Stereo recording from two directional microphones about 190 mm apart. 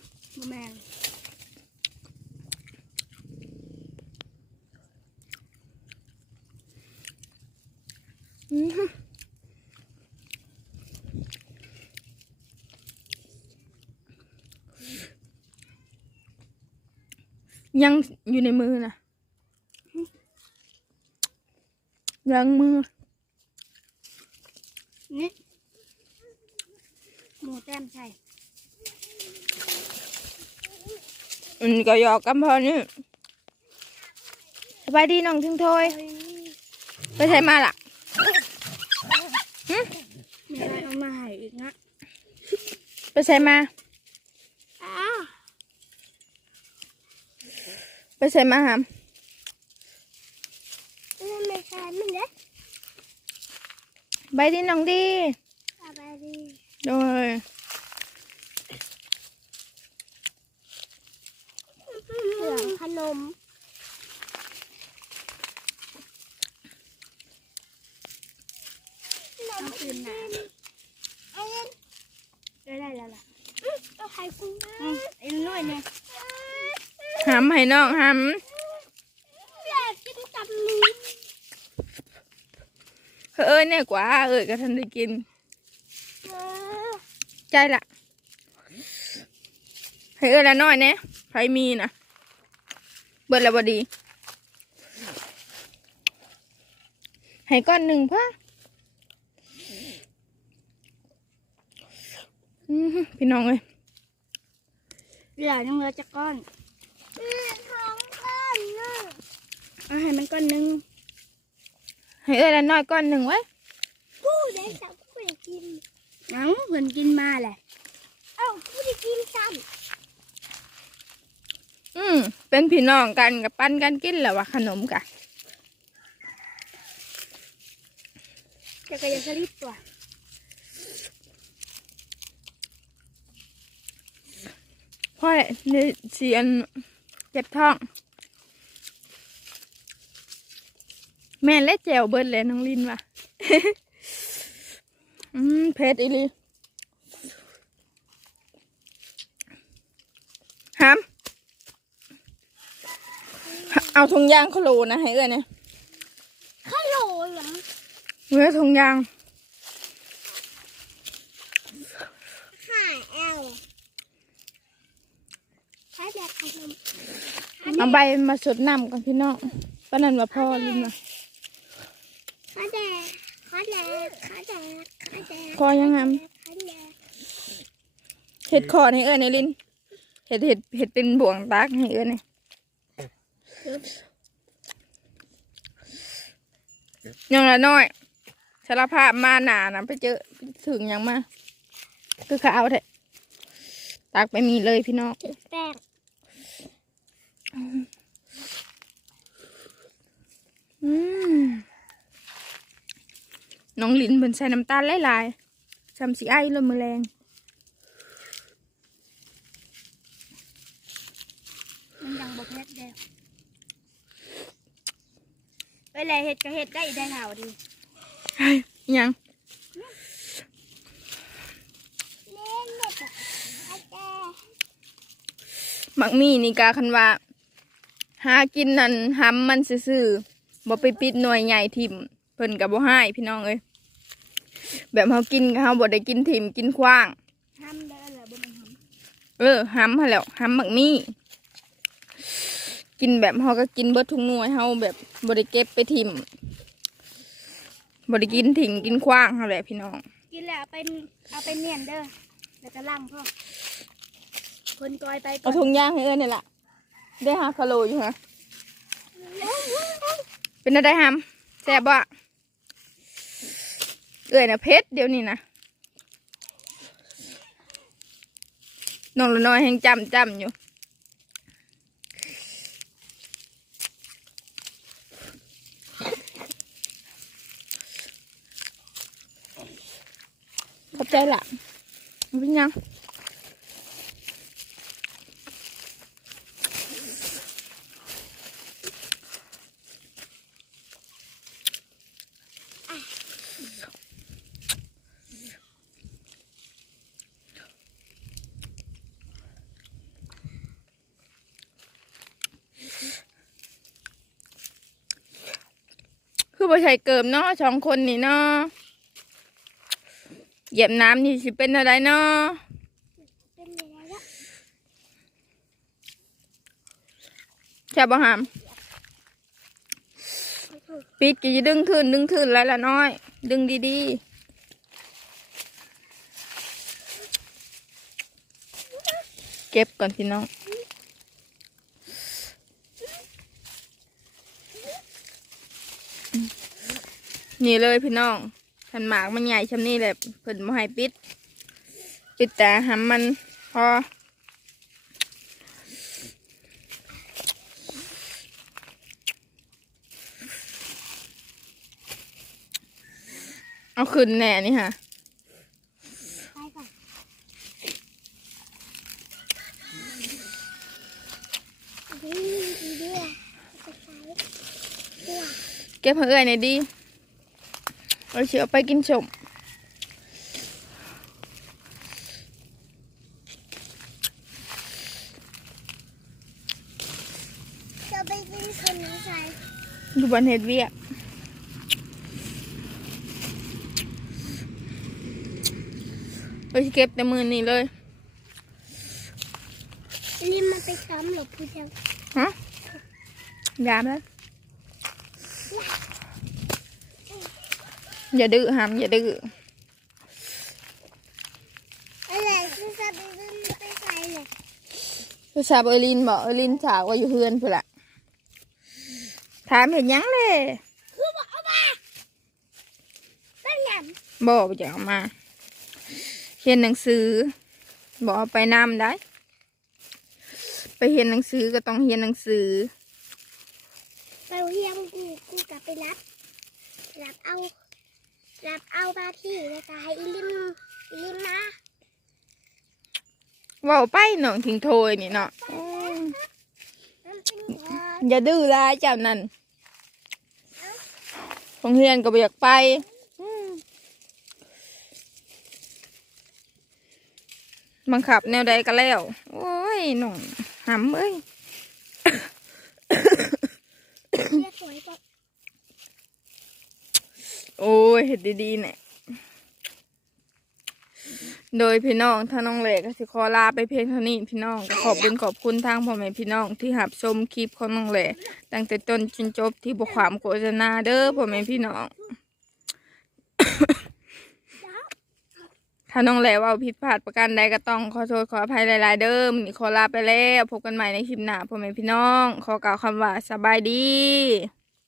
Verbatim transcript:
แม่อืมยังอยู่ในมือนะยังมือนี่หมูแต้มใช่อืมก็หยอกกันพอนี่สบายดีน้องทิ้งถ้วยไปใช้มาล่ะไม่ได้เอามาให้อีกนะไปใช้มาไปใช้มาหามไม่ใช่ไม่ได้ใบดีน้องดีใบดีโดยเหลืองขนมน้ำอื่นนะเอาเงินได้ได้แล้วล่ะเอาไข่กุ้งไอ้น้อยเนี่ยหามให้น้องหามอยากกินกับลุงเอ้ยเนี่ยกว่าเอ้ยก็ทันได้กินใจละให้เอ้ยละน้อยเนี่ยใครมีนะเบิดละบดีให้ก้อนหนึ่งพ่อพี่น้องเลยเหลือยังเหลือจะก้อนท้องก้อนนึงเอาให้มันก้อนนึงให้เอ้ยละน้อยก้อนหนึ่งไว้กูได้สับกูได้กินเอ้าเพื่อนกินมาแหละเอ้ากูได้กินซ้ำอืมเป็นพี่น้องกันกับปั้นกันกินแหละว่าขนมกะจะกระยาสลิดตัวพ่อเนี่ยเสียนเจ็บท้องแม่เล็ดแจวเบิร์ดเลยน้องลินว่ะ อืมเผ็ดอีลีหามเอาถุงยางขโลนะให้เอ้ยเนี่ยขโลเหรอเนื้อถุงยางห้าแอลใช้แบบขนมเอาใบมาสดน้ำกันพี่น้องป้านันว่าพ่อลินว่ะข้าแดกข้าแดกข้าแดกข้าแดกคอยังไงเห็ดคอให้เอ้ยในลินเห็ดเห็ดเห็ดเป็นบ่วงตากให้เอ้ยเนี่ยยังละน้อยสารภาพมาหนานะไปเจอถึงยังมาคือขาวแท้ตากไปมีเลยพี่น้องแป้งอืมน้องลินเหมือนใส่น้ำตาลหลายๆทำสีไอ้ลมแมลงมันยังบกเล็ดเดียวไปเลยเห็ดกับเห็ดได้ได้เห่าดียังมักมีนี่กาคันว่าหากินนั่นห้ำมันซื่อๆบ่ไปปิดหน่วยใหญ่ทิมเพิ่นกับบ่ให้พี่น้องเอ้ยแบบเขากินเขาบ่ได้กินทิมกินขว้างห้ำได้แล้วบ่มันห้ำเออห้ำฮะแล้วห้ำมักมีกินแบบเขาก็กินเบิดทุกหน่วยเขาแบบบ่ได้เก็บไปทิมบ่ได้กินถิ่งกินขว้างเขาแหละพี่น้องกินแล้วเอาไปเอาไปเนียนเด้อแล้วก็ล่างพ่อคนกอยไปเอาถุงยางให้เอิ้นนี่แหละ ได้ฮะคาโลอยู่ฮะเป็นอะไรฮัมแซ่บบ่เอ้ยนะเพชรเดี๋ยวนี้นะน้องละน้อยแห้งจำจำอยู่ขอบใจละมันเป็นยังคือบ่ใช่เกิมเนาะสองคนนี่เนาะเหยียบน้ำนี่สิเป็นอะไรเนาะใช่ป่ะหามปิดจะดึงขึ้นดึงขึ้นแล้วละน้อยดึงดีๆเก็บก่อนพี่น้องนี่เลยพี่น้องขันหมากมันใหญ่ชำนี่แหละเพิ่นมาให้ปิดปิดแต่หำมันพอเอาขึ้นแน่นี่ค่ะเก็บเพื่อนหน่อยดิเราเชื่อไปกินชมจะไปกินคนน้ำใสดูบอลเฮดเวียไปเก็บแต่มือนี่เลยรีบมาไปซ้ำหรอผู้ชายฮะยามแล้วอย่าดื้อห้ามอย่าดื้ออะไรคือซาบิลินไปใส่เลยคือซาบิลินบอกเอลินสาวว่าอยู่เพื่อนเพื่อนละถามเห็นยังเลยคือบอกเอามาเป็นยังบอกไปจะเอามาเขียนหนังสือบอกเอาไปนำได้ไปเรียนหนังสือก็ต้องเรียนหนังสือไปเรียนกูกูกลับไปรับรับเอารับเอาบาพี่เลยค่ะให้อีลิมอีลิมนะว่าไปหน่องทิ้งโทยนี่เนาะอย่าดื้อละเจ้านั่นโรงเรียนก็ไม่อยากไปบังคับแนวใดก็แล้วโอ้ยหน่องหำเอ้ยโอ้ยเห็ดดีๆเนี่ยโดยพี่น้องถ้าน้องเล็กก็สิขอลาไปเพียงเท่านี้พี่น้องก็ขอบคุณขอบคุณทางพ่อแม่พี่น้องที่หับชมคลิปของน้องเล็กตั้งแต่ต้นจนจบที่บทความโฆษณาเด้อพ่อแม่พี่น้อง ถ้าน้องเล็กว่าผิดพลาดประการใดก็ต้องขอโทษขออภัยหลายๆเด้อมื้อนี้ขอลาไปแล้วพบกันใหม่ในคลิปหน้าพ่อแม่พี่น้องขอกล่าวคำว่าสบายดี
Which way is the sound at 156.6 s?
20° right (ahead or behind).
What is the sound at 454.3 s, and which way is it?
Speech, 15° right (ahead or behind).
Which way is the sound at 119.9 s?
10° right (ahead or behind).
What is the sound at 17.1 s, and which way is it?
Whispering, centre (ahead or behind).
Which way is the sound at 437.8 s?
50° right (ahead or behind).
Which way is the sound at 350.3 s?
10° left (ahead or behind).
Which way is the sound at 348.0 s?
5° right (ahead or behind).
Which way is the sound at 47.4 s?
10° right (ahead or behind).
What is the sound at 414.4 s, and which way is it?
Speech, centre (ahead or behind).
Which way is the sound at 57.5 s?
15° right (ahead or behind).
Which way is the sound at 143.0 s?
15° right (ahead or behind).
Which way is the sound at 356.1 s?
Centre (ahead or behind).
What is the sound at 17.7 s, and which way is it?
A woman's voice, 5° right (ahead or behind).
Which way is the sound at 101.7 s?
5° left (ahead or behind).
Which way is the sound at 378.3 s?
55° right (ahead or behind).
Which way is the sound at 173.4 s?
55° right (ahead or behind).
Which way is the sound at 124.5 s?
10° left (ahead or behind).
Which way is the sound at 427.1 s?
50° right (ahead or behind).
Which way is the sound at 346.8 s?
35° right (ahead or behind).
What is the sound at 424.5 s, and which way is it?
A child's voice, 45° right (ahead or behind).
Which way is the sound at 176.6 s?
35° right (ahead or behind).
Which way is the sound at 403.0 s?
40° right (ahead or behind).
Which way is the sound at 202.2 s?
20° right (ahead or behind).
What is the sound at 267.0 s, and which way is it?
Filing, 25° right (ahead or behind).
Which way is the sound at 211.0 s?
30° right (ahead or behind).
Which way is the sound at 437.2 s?
35° right (ahead or behind).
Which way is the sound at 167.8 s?
10° right (ahead or behind).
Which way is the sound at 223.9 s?
25° right (ahead or behind).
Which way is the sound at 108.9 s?
Centre (ahead or behind).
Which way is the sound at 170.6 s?
60° right (ahead or behind).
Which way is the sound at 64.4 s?
10° right (ahead or behind).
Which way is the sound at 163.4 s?
35° right (ahead or behind).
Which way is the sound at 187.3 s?
5° right (ahead or behind).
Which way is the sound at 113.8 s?
30° right (ahead or behind).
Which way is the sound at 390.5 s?
50° right (ahead or behind).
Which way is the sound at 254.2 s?
40° right (ahead or behind).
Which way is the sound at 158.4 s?
15° right (ahead or behind).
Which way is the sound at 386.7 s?
5° right (ahead or behind).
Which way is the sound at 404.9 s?
30° right (ahead or behind).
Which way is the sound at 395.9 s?
15° right (ahead or behind).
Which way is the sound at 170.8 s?
35° right (ahead or behind).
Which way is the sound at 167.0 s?
10° right (ahead or behind).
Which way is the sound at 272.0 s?
15° right (ahead or behind).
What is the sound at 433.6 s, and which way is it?
Speech, 10° right (ahead or behind).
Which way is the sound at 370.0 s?
Centre (ahead or behind).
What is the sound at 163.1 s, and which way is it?
Babbling, 45° right (ahead or behind).